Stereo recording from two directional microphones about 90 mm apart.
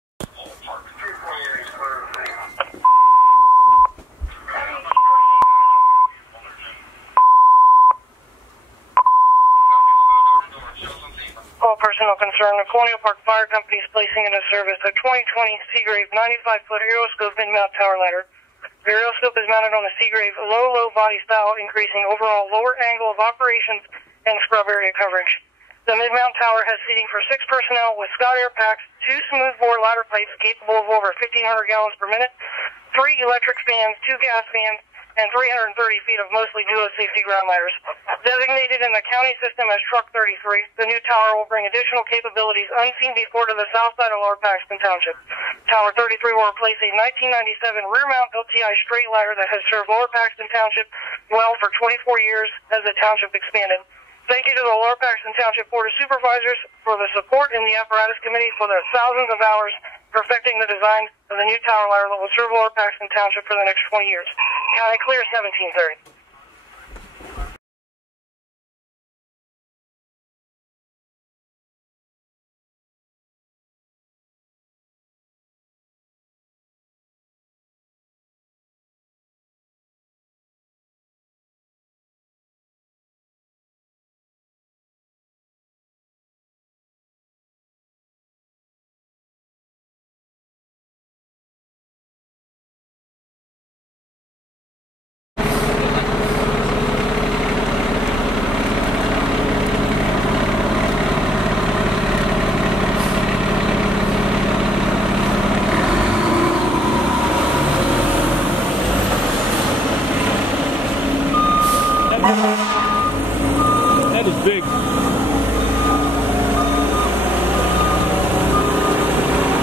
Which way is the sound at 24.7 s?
15° left (ahead or behind).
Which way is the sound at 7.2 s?
25° left (ahead or behind).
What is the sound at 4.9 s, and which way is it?
Beep, 15° left (ahead or behind).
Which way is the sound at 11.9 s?
20° left (ahead or behind).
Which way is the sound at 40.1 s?
20° left (ahead or behind).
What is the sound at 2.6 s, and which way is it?
Beep, 20° left (ahead or behind).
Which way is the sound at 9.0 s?
25° left (ahead or behind).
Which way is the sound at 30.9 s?
20° left (ahead or behind).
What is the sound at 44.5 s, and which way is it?
Speech, 25° left (ahead or behind).